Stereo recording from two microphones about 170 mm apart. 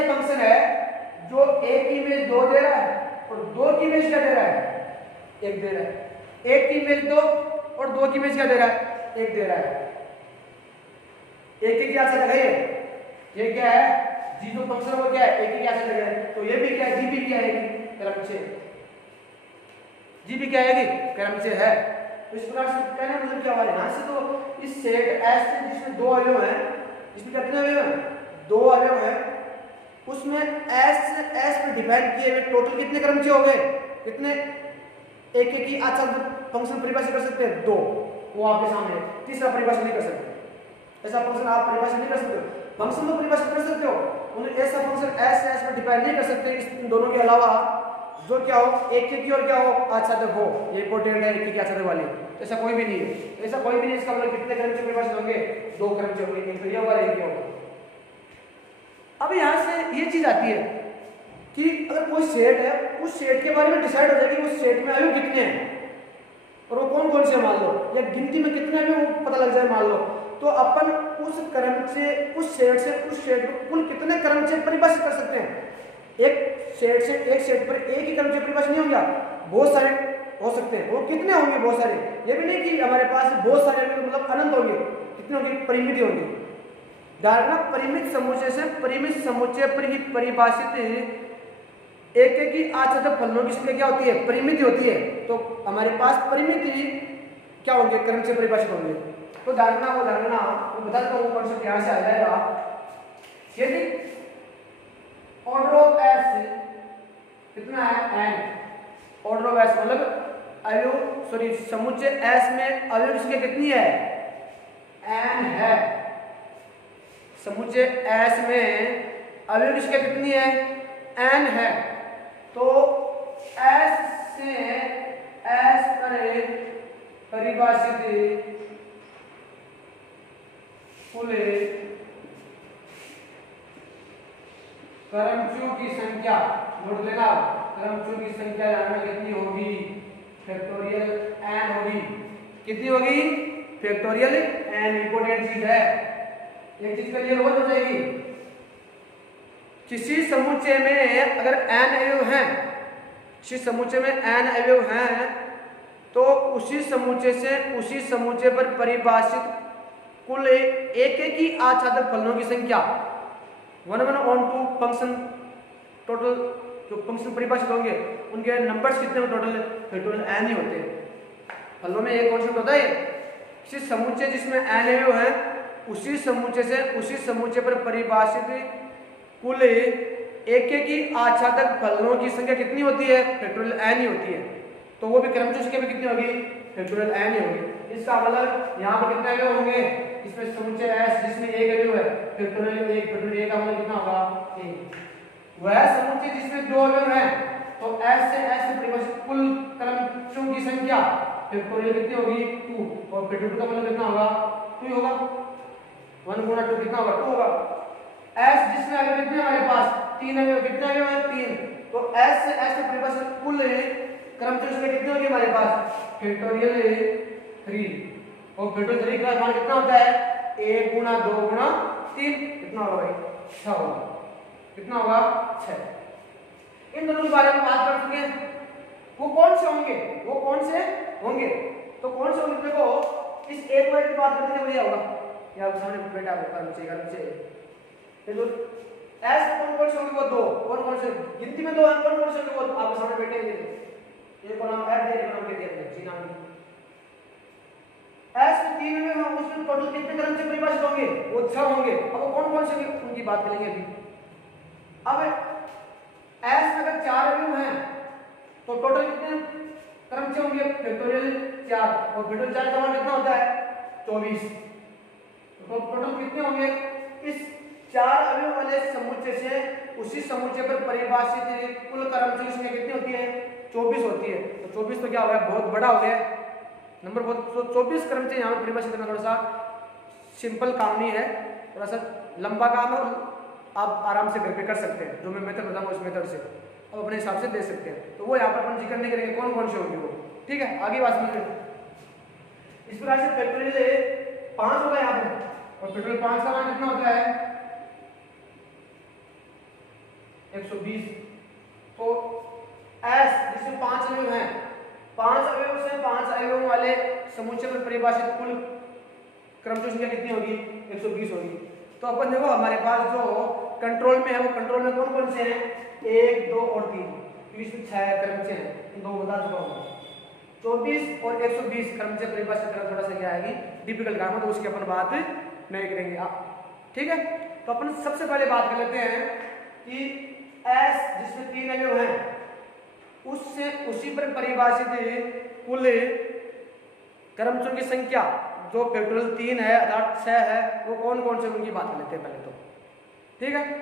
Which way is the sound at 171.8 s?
5° right (ahead or behind).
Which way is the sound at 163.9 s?
5° right (ahead or behind).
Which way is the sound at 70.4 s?
25° right (ahead or behind).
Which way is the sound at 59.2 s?
10° left (ahead or behind).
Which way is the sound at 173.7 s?
Centre (ahead or behind).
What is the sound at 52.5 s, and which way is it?
A woman's voice, centre (ahead or behind).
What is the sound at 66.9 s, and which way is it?
A woman's voice, 25° right (ahead or behind).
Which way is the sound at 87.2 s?
30° right (ahead or behind).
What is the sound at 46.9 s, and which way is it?
A woman's voice, 30° right (ahead or behind).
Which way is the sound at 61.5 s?
25° right (ahead or behind).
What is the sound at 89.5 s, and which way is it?
A man's voice, 10° right (ahead or behind).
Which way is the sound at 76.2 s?
25° right (ahead or behind).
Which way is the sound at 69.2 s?
25° right (ahead or behind).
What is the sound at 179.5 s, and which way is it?
A woman's voice, centre (ahead or behind).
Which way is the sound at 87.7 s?
10° right (ahead or behind).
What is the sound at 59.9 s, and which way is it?
A woman's voice, centre (ahead or behind).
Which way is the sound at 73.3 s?
25° right (ahead or behind).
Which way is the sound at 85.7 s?
20° right (ahead or behind).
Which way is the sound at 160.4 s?
Centre (ahead or behind).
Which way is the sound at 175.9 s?
Centre (ahead or behind).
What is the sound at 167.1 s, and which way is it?
Speech, 10° left (ahead or behind).